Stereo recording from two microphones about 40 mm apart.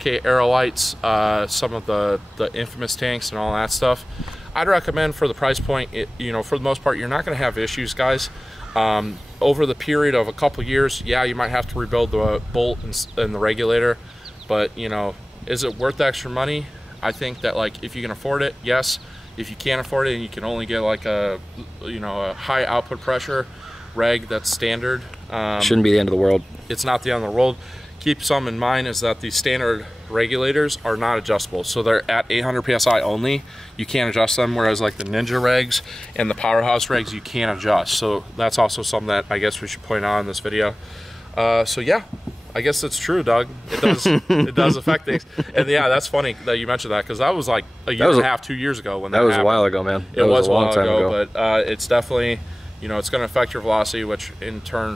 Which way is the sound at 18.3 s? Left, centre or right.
Centre.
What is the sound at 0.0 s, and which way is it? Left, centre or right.
Speech, centre.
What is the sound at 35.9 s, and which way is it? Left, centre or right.
Speech, left.